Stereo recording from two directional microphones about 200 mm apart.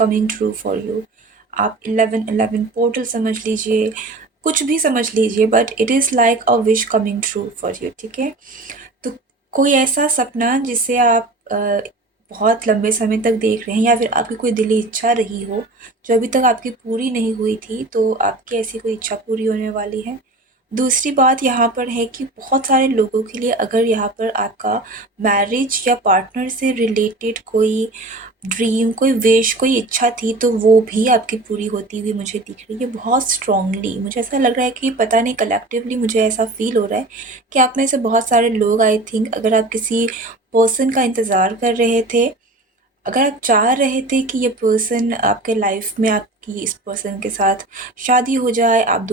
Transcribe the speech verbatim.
Coming true for you. आप eleven eleven portal समझ लीजिए, कुछ भी समझ लीजिए, but it is like a wish coming true for you, ठीक है। तो कोई ऐसा सपना जिसे आप uh, बहुत लंबे समय तक देख रहे हैं, या फिर आपकी कोई दिली इच्छा रही हो जो अभी तक आपकी पूरी नहीं हुई थी, तो आपकी ऐसी कोई इच्छा पूरी होने वाली है। दूसरी बात यहाँ पर है कि बहुत सारे लोगों के लिए अगर यहाँ पर आपका मैरिज या पार्टनर से रिलेटेड कोई ड्रीम, कोई विश, कोई इच्छा थी, तो वो भी आपकी पूरी होती हुई मुझे दिख रही है बहुत स्ट्रॉन्गली। मुझे ऐसा लग रहा है कि पता नहीं, कलेक्टिवली मुझे ऐसा फील हो रहा है कि आप में से बहुत सारे लोग, आई थिंक, अगर आप किसी पर्सन का इंतज़ार कर रहे थे, अगर आप चाह रहे थे कि ये पर्सन आपके लाइफ में, आपकी इस पर्सन के साथ शादी हो जाए, आप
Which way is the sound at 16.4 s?
40° right (ahead or behind).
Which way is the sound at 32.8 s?
40° right (ahead or behind).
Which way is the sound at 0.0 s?
45° right (ahead or behind).